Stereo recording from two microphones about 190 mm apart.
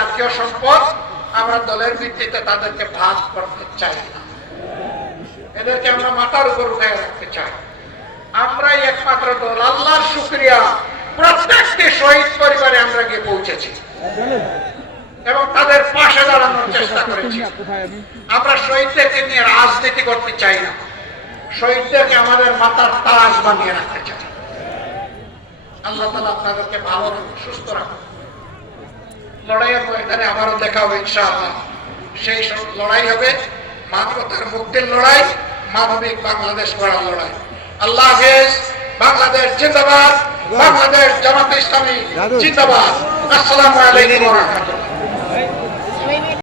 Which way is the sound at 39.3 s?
60° left (ahead or behind).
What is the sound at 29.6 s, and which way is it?
A man's voice, 65° left (ahead or behind).